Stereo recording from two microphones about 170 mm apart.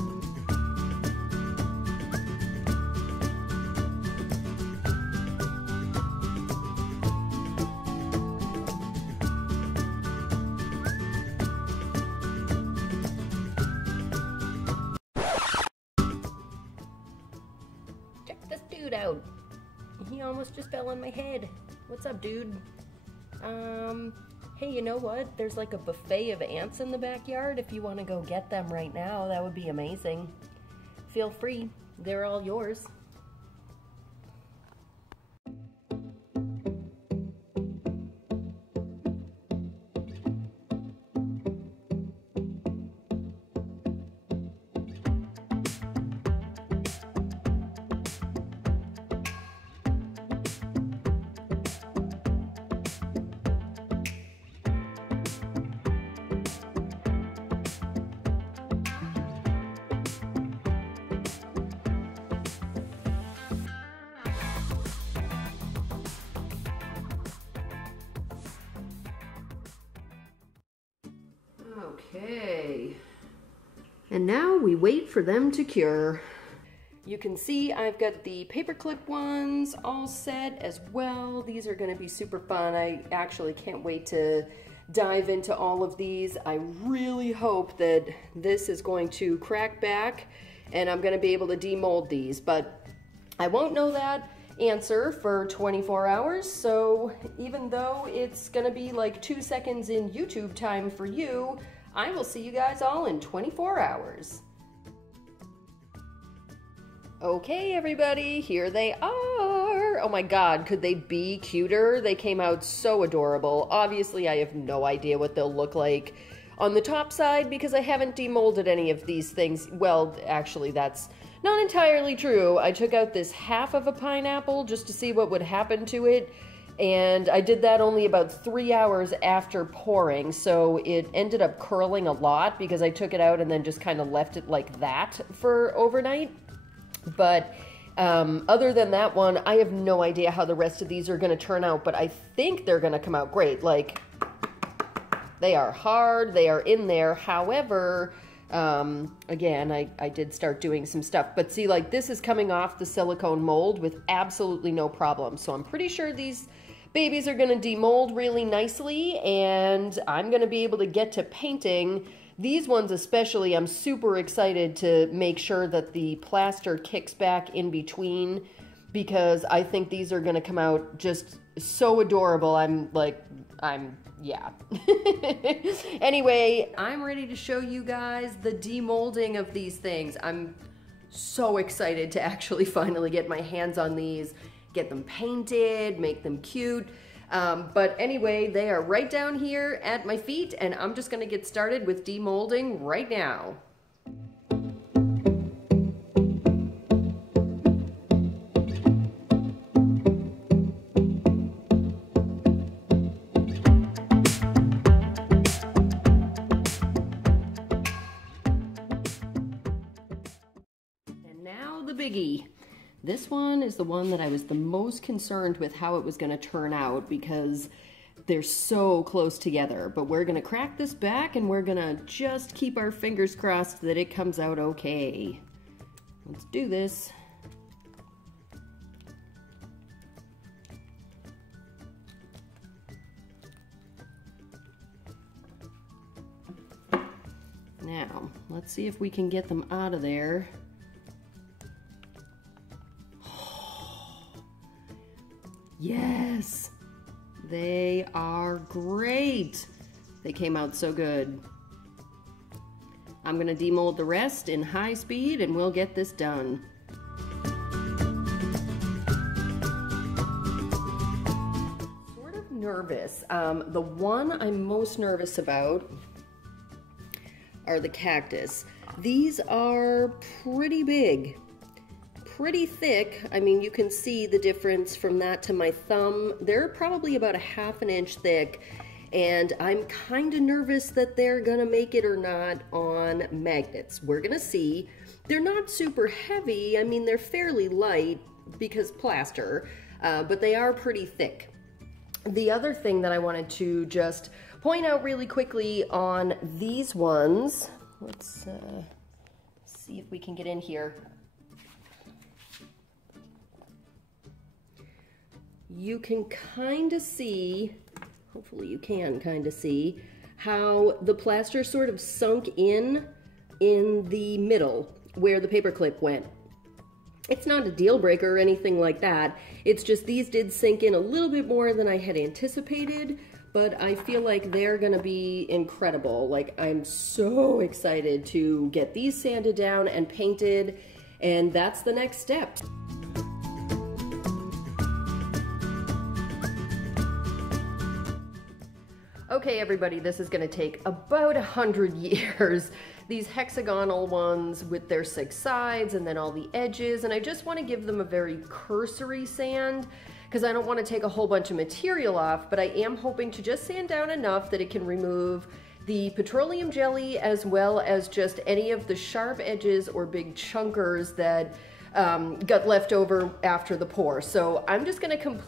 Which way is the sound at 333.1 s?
Centre (ahead or behind).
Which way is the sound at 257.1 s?
Centre (ahead or behind).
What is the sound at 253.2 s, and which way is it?
A woman's voice, 45° left (ahead or behind).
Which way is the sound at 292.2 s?
20° left (ahead or behind).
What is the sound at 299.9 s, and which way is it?
Speech, 5° left (ahead or behind).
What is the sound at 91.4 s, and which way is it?
A woman's voice, centre (ahead or behind).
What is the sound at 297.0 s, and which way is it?
Speech, 10° left (ahead or behind).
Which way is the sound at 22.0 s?
15° right (ahead or behind).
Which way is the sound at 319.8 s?
60° right (ahead or behind).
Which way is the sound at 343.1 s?
5° right (ahead or behind).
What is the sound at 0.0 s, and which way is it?
Music, centre (ahead or behind).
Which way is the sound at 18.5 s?
55° left (ahead or behind).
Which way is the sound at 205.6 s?
Centre (ahead or behind).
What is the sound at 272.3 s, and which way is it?
A woman's voice, 55° left (ahead or behind).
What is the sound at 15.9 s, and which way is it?
Music, centre (ahead or behind).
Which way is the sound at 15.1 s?
15° right (ahead or behind).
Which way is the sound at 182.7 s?
Centre (ahead or behind).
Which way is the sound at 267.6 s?
55° left (ahead or behind).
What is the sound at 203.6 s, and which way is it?
Music, centre (ahead or behind).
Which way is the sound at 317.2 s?
60° right (ahead or behind).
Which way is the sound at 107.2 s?
Centre (ahead or behind).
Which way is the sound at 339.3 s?
5° right (ahead or behind).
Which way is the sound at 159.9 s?
5° right (ahead or behind).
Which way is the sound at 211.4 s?
15° left (ahead or behind).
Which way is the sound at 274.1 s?
55° left (ahead or behind).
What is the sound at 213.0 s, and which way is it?
Speech, 30° left (ahead or behind).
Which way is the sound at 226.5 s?
45° left (ahead or behind).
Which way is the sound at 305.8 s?
60° right (ahead or behind).